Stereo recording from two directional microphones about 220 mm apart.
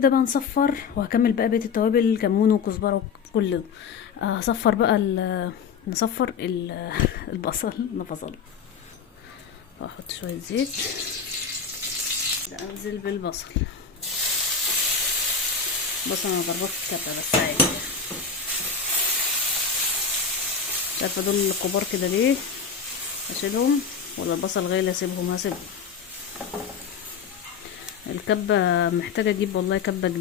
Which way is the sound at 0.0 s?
40° left (ahead or behind).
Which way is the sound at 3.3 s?
55° left (ahead or behind).